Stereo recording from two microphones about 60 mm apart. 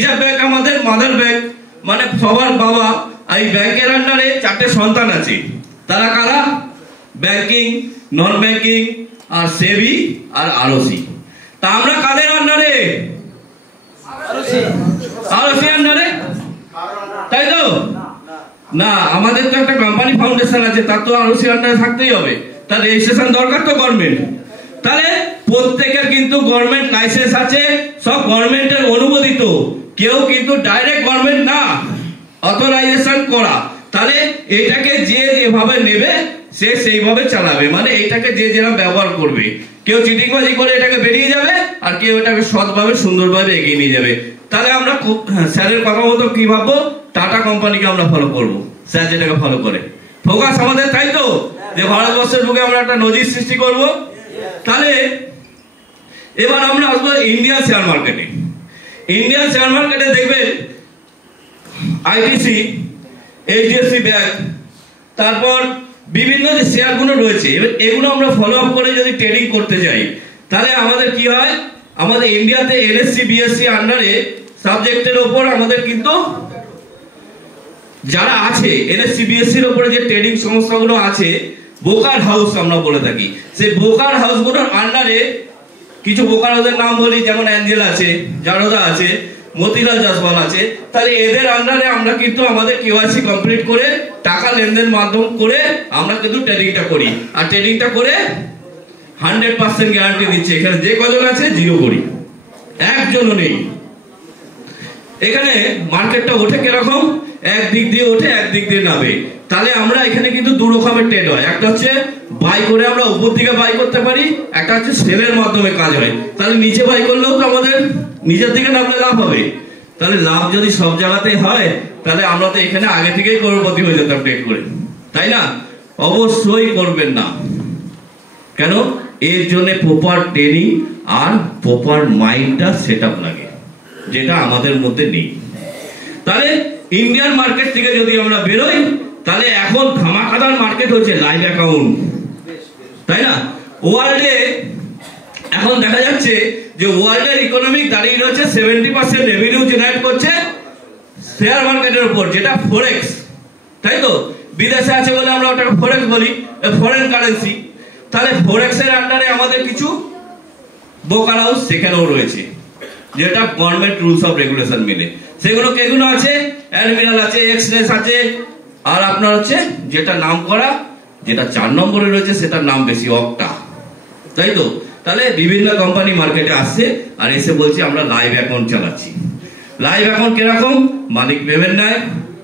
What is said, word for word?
Bag আমাদের mother bag, মানে সবার বাবা। এই ব্যাংকের আন্ডারে চারটে সন্তান আছে। তারা কারা? ব্যাংকিং, নন ব্যাংকিং, আর সেবি আর আরওসি। তা আমরা কাদের আন্ডারে? আরওসি আন্ডারে, তাই তো? না, আমাদের তো একটা কোম্পানি ফাউন্ডেশন আছে, তার তো আরওসি আন্ডারে থাকতেই হবে। তার রেজিস্ট্রেশন দরকার তো গভর্নমেন্ট। তাহলে প্রত্যেকের কিন্তু গভর্নমেন্ট লাইসেন্স আছে, সব গভর্নমেন্টের অনুমোদিত, কেউ কিন্তু ডাইরেক্ট গভর্নমেন্ট না, অথরাইজেশন করা। তাহলে এটাকে যে যেভাবে নেবে সে সেইভাবে চালাবে, মানে এটাকে যে যেরকম ব্যবহার করবে। কেউ চিটিংবাজি করে এটাকে বেরিয়ে যাবে, আর কেউ এটাকে সৎভাবে সুন্দরভাবে এগিয়ে নিয়ে যাবে। তাহলে আমরা স্যারের কথা মতো কি ভাববো? টাটা কোম্পানিকে আমরা ফলো করবো, স্যার যেটাকে ফলো করে। ফোকাস আমাদের তাই তো, যে ভারতবর্ষের বুকে আমরা একটা নজির সৃষ্টি করব। তাহলে এবার আমরা আসবো ইন্ডিয়ান শেয়ার মার্কেটে। ইন্ডিয়ান শেয়ার মার্কেটে দেখবেন আইটিসি, এইচডিএফসি ব্যাংক, তারপর বিভিন্ন যে শেয়ারগুলো রয়েছে, এগুলো আমরা ফলো আপ করে যদি ট্রেডিং করতে যাই, তাহলে আমাদের কি হয়? আমাদের ইন্ডিয়াতে এনএসসি বিএসসি আন্ডারে সাবজেক্টের ওপর আমাদের কিন্তু যারা আছে, এনএসসি বিএসসির উপরে যে ট্রেডিং সংস্থাগুলো আছে, ব্রোকার হাউস আমরা বলে থাকি, সেই ব্রোকার হাউসগুলোর আন্ডারে কিছু ব্রোকার হাউসের নাম বলি, যেমন অ্যাঞ্জেল আছে, জারোদা আছে, মতিলাল জসওয়াল আছে। তাহলে এদের আন্ডারে আমরা কিন্তু আমাদের কেওয়াইসি কমপ্লিট করে টাকা লেনদেন মাধ্যম করে আমরা কিন্তু ট্রেডিংটা করি। আর ট্রেডিংটা করে হান্ড্রেড পার্সেন্ট গ্যারান্টি দিচ্ছে। এখানে যে কজন আছে জিরো করি, একজনও নেই। এখানে মার্কেটটা ওঠে কিরকম? একদিক দিয়ে ওঠে, একদিক দিয়ে নামে। তাহলে আমরা এখানে কিন্তু দু রকমের ট্রেড হয়। একটা হচ্ছে বাই করে আমরা উপর দিকে বাই করতে পারি, একটা হচ্ছে সেলের মাধ্যমে কাজ হয়। তাহলে নিচে বাই করলেও তো আমাদের নিচের দিকে নামলে লাভ হবে। তাহলে লাভ যদি সব জায়গাতেই হয়, তাহলে আমরা তো এখানে আগে থেকেই করোড়পতি হয়ে যেতাম ট্রেড করে, তাই না? অবশ্যই করবেন না। কেন? এর জন্য প্রপার ট্রেনিং আর প্রপার মাইন্ডটা সেট আপ লাগে, যেটা আমাদের মধ্যে নেই। তাহলে ইন্ডিয়ান মার্কেট থেকে যদি আমরা বেরোই, তাহলে এখন ধামাকাদার মার্কেট হচ্ছে লাইভ অ্যাকাউন্ট, তাই না? ওয়ার্ল্ডে এখন দেখা যাচ্ছে যে ওয়ার্ল্ডের ইকোনমিক দাঁড়িয়ে রয়েছে সেভেন্টি পার্সেন্ট রেভিনিউ জেনারেট করছে শেয়ার মার্কেটের উপর, যেটা ফরেক্স, তাই তো? বিদেশে আছে বলে আমরা ওটাকে ফরেক্স বলি, ফরেন কারেন্সি। তাহলে ফরেক্সের আন্ডারে আমাদের কিছু ব্রোকার হাউস সেখানেও রয়েছে, যেটা গভর্নমেন্ট রুলস অফ রেগুলেশন মেনে। সেগুলো কেগুলো আছে? অ্যাডমিরাল আছে, এক্সনেস আছে, আর আপনার হচ্ছে যেটা নাম করা, যেটা চার নম্বরে রয়েছে সেটার নাম বেশি, অক্টা, তাই তো? তাহলে বিভিন্ন কোম্পানি মার্কেটে আসছে আর এসে বলছে আমরা লাইভ অ্যাকাউন্ট চালাচ্ছি। লাইভ অ্যাকাউন্ট কিরকম? মালিক পেমেন্ট নেয়,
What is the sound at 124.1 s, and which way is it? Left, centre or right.
A man's voice, right.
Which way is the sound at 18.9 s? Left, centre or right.
Right.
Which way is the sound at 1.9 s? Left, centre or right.
Right.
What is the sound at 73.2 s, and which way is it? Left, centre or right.
A man's voice, left.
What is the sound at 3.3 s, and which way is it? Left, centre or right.
A man's voice, left.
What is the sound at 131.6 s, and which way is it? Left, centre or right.
A man's voice, left.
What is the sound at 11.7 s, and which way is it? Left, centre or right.
A man's voice, left.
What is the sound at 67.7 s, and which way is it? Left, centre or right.
Speech, left.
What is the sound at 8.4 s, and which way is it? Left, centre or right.
A man's voice, left.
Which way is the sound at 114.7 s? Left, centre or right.
Left.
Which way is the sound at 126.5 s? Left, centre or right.
Right.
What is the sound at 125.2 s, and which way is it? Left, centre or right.
Speech, right.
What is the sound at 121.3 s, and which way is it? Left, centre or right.
A man's voice, left.